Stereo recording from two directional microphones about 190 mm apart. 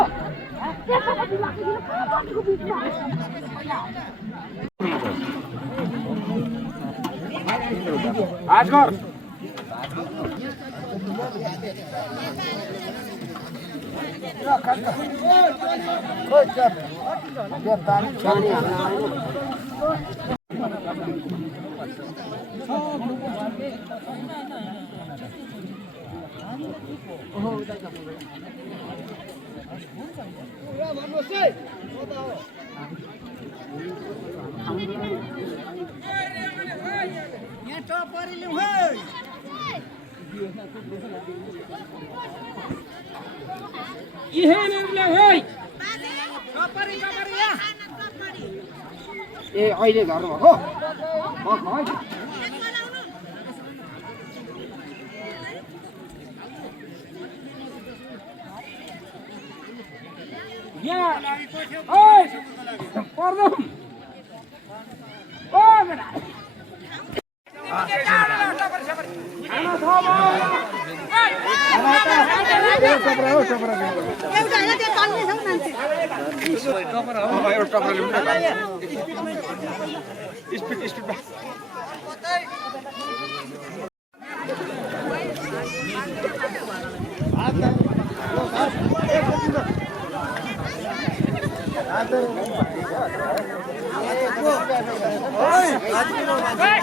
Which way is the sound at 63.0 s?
5° right (ahead or behind).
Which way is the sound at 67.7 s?
Centre (ahead or behind).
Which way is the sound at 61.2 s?
60° left (ahead or behind).